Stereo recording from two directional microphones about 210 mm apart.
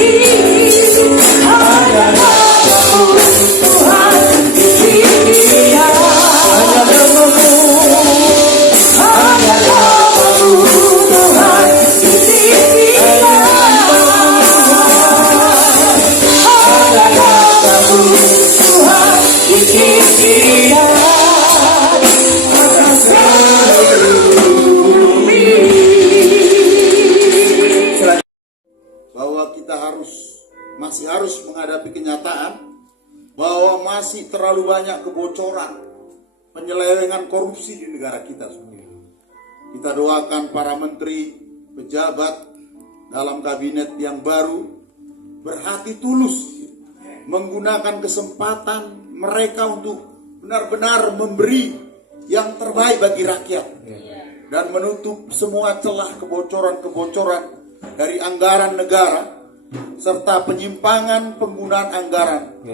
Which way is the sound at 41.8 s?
60° right (ahead or behind).